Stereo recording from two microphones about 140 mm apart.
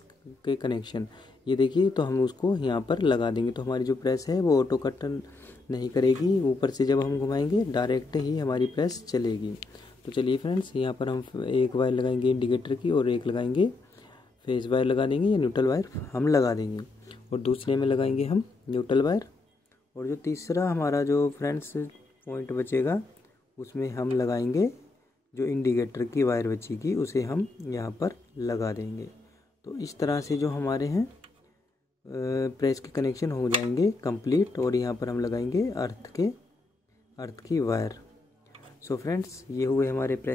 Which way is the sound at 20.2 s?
20° left (ahead or behind).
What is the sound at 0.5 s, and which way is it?
Speech, 35° left (ahead or behind).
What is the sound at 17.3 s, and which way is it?
Speech, 45° left (ahead or behind).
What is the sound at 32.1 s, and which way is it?
Speech, 20° left (ahead or behind).